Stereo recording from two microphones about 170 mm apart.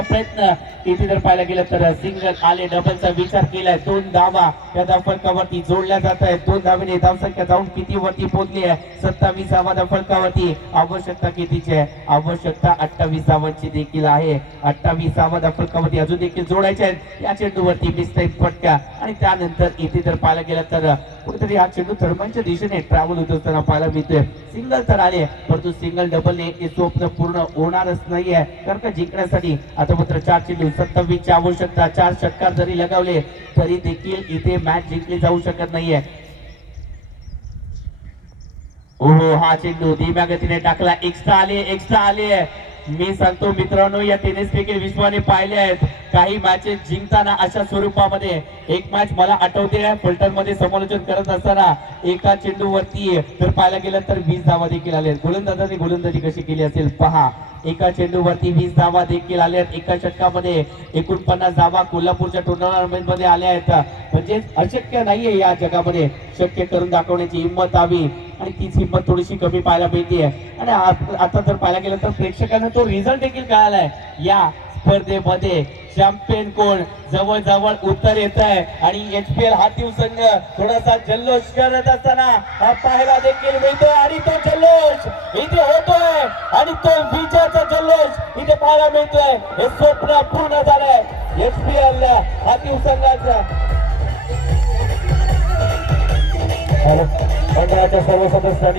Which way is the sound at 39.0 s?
50° left (ahead or behind).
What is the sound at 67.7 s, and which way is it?
A man's voice, 35° left (ahead or behind).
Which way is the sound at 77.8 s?
40° left (ahead or behind).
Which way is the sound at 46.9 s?
45° left (ahead or behind).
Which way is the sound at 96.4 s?
70° left (ahead or behind).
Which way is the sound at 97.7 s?
45° left (ahead or behind).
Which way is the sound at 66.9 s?
40° left (ahead or behind).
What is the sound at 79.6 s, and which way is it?
Speech, 70° left (ahead or behind).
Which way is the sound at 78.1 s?
60° left (ahead or behind).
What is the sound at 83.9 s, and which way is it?
Speech, 45° left (ahead or behind).